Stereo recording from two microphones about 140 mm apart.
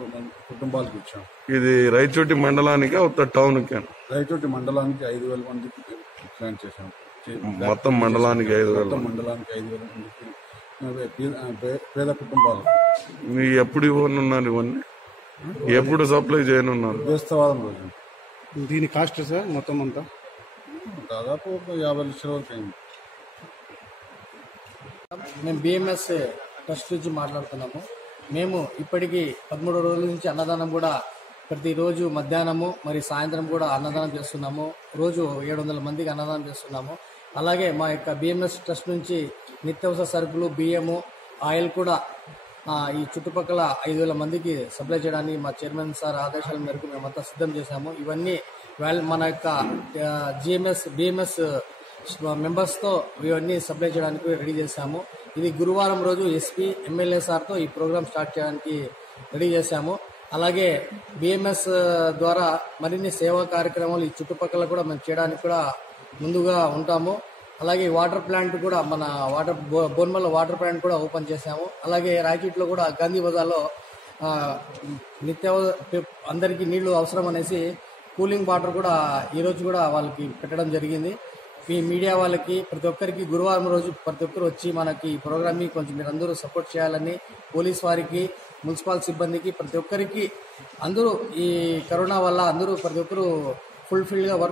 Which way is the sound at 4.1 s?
35° left (ahead or behind).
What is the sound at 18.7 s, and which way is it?
Speech, 65° left (ahead or behind).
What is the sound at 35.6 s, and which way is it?
A man's voice, 45° left (ahead or behind).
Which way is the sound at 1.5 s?
10° right (ahead or behind).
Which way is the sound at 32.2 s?
40° left (ahead or behind).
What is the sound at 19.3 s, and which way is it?
Speech, 55° left (ahead or behind).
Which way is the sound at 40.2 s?
50° left (ahead or behind).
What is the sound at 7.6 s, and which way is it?
A man's voice, 10° right (ahead or behind).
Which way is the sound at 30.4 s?
10° left (ahead or behind).